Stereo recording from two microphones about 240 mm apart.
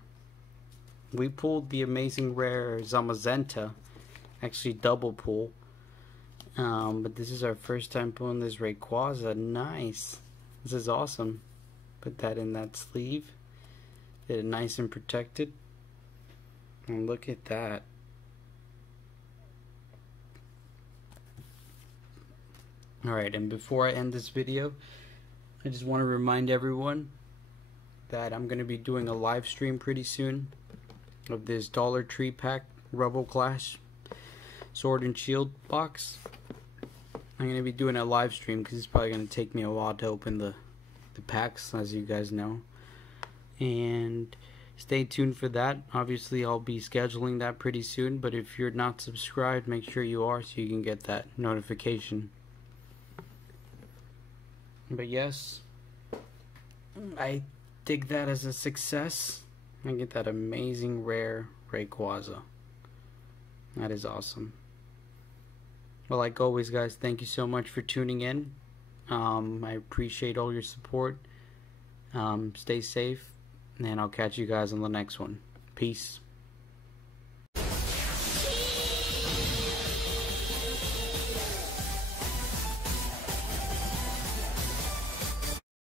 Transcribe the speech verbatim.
We pulled the amazing rare Zamazenta, actually double pull. Um, but this is our first time pulling this Rayquaza. Nice. This is awesome. Put that in that sleeve. Get it nice and protected. And look at that. Alright, and before I end this video, I just want to remind everyone that I'm going to be doing a live stream pretty soon of this Dollar Tree pack Rebel Clash Sword and Shield box. I'm going to be doing a live stream because it's probably going to take me a while to open the, the packs, as you guys know. And stay tuned for that. Obviously, I'll be scheduling that pretty soon, but if you're not subscribed, make sure you are so you can get that notification. But yes, I dig that as a success. I get that amazing rare Rayquaza. That is awesome. Well, like always, guys, thank you so much for tuning in. Um, I appreciate all your support. Um, stay safe, and I'll catch you guys on the next one. Peace.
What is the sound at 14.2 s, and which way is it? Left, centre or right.
Speech, centre.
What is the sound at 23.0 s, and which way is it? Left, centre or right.
Speech, centre.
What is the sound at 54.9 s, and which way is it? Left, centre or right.
Speech, centre.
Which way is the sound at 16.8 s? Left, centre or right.
Centre.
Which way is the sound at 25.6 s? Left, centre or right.
Right.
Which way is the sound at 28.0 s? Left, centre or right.
Centre.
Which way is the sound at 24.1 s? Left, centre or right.
Centre.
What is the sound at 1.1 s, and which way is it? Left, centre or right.
Speech, centre.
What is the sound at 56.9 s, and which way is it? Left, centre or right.
Speech, centre.